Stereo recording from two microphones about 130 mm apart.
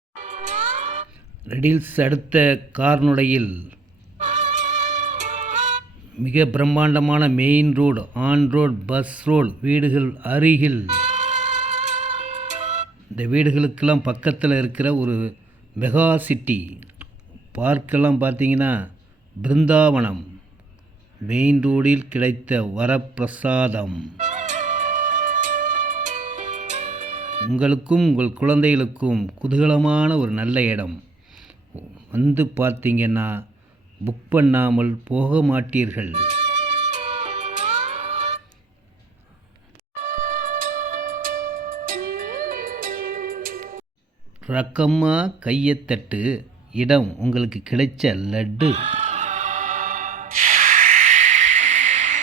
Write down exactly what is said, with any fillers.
Riddles அடுத்த கார்னுடையில் மிக பிரம்மாண்டமான main road, on road, bus road, வீடுகள் அருகில். இந்த வீடுகளுக்கெல்லாம் பக்கத்தில் இருக்கிற ஒரு மெகா சிட்டி. பார்க்கெல்லாம் பார்த்தீங்கன்னா பிருந்தாவனம். மெயின் ரோடில் கிடைத்த வரப்பிரசாதம் உங்களுக்கும் உங்கள் குழந்தைகளுக்கும் குதூகலமான ஒரு நல்ல இடம். வந்து பார்த்தீங்கன்னா புக் பண்ணாமல் போக மாட்டீர்கள். ரக்கம்மா கையத்தட்டு, இடம் உங்களுக்கு கிடைச்ச லட்டு.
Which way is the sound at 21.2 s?
10° right (ahead or behind).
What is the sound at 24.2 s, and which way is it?
Music, 65° right (ahead or behind).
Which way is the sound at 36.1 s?
55° right (ahead or behind).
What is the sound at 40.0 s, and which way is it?
Music, 90° right.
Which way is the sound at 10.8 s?
60° right (ahead or behind).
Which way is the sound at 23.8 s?
Centre (ahead or behind).